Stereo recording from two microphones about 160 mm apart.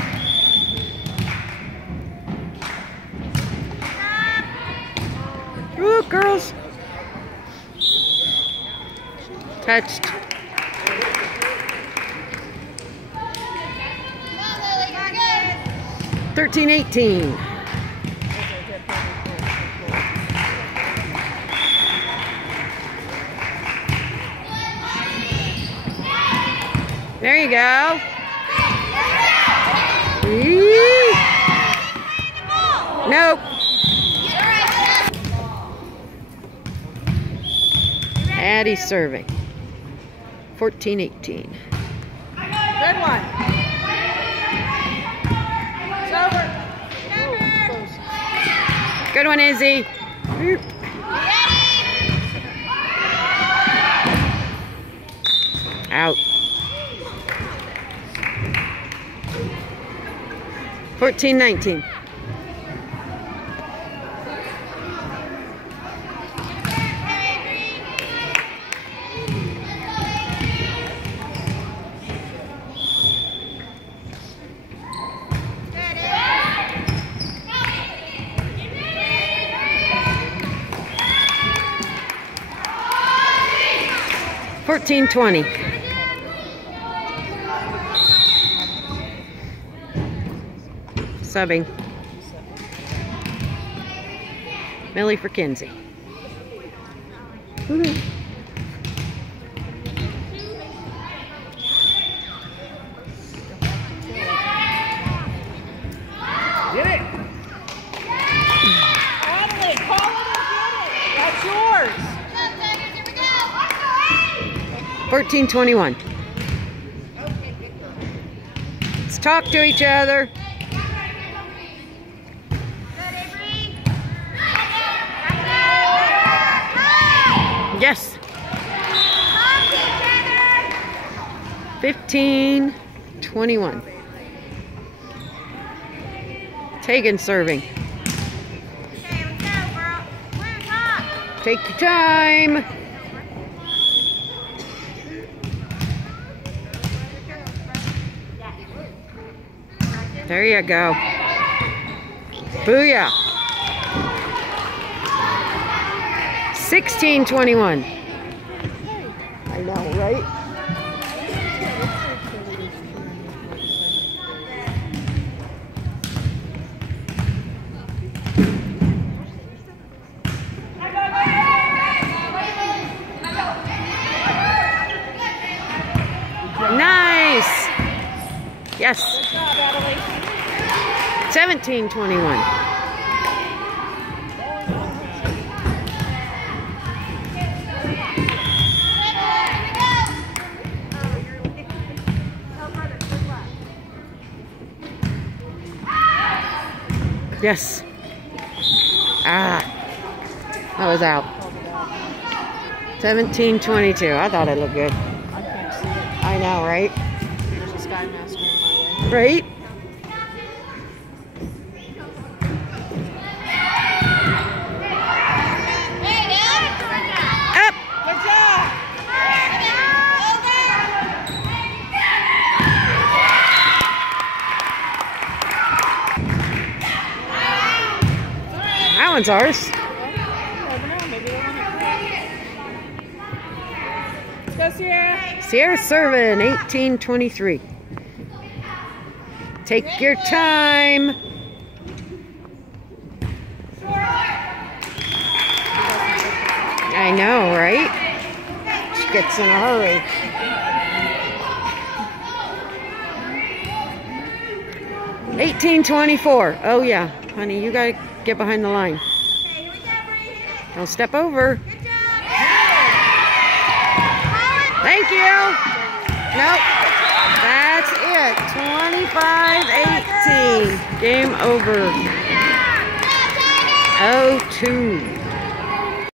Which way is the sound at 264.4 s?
Centre (ahead or behind).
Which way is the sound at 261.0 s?
10° right (ahead or behind).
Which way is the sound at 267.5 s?
10° right (ahead or behind).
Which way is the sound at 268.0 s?
25° right (ahead or behind).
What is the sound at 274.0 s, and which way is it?
Speech, centre (ahead or behind).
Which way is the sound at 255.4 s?
10° right (ahead or behind).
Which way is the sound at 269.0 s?
15° right (ahead or behind).